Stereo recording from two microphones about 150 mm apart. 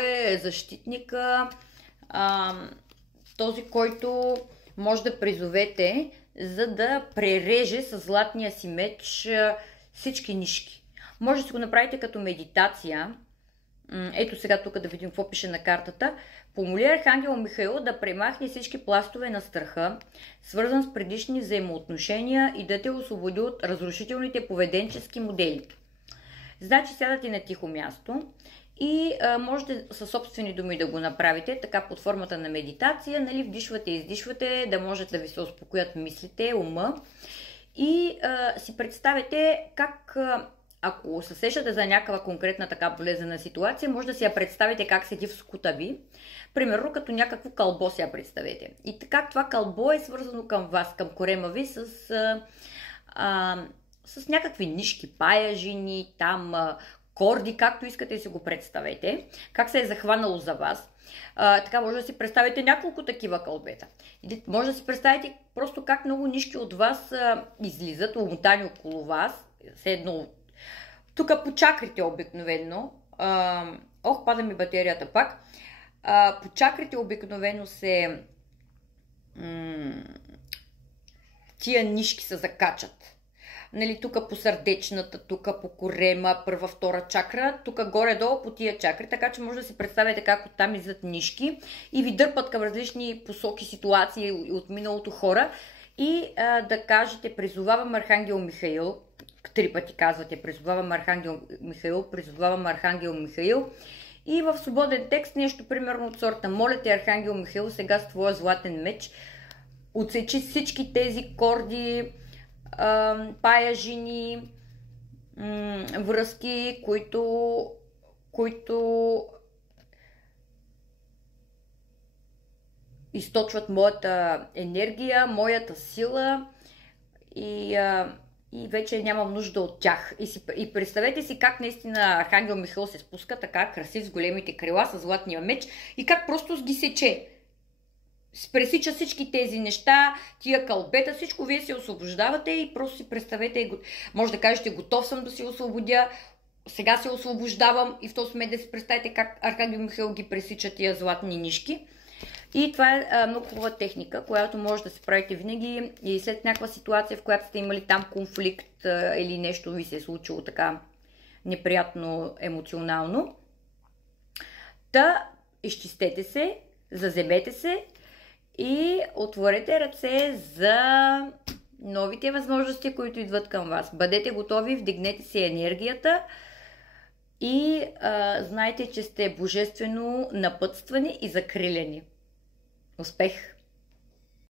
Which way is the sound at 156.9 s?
15° right (ahead or behind).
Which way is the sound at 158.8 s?
15° right (ahead or behind).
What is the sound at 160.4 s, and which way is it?
A woman's voice, 15° right (ahead or behind).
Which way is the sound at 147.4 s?
20° right (ahead or behind).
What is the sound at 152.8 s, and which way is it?
Speech, 20° right (ahead or behind).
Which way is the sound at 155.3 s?
45° left (ahead or behind).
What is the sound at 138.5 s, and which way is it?
A woman's voice, 15° right (ahead or behind).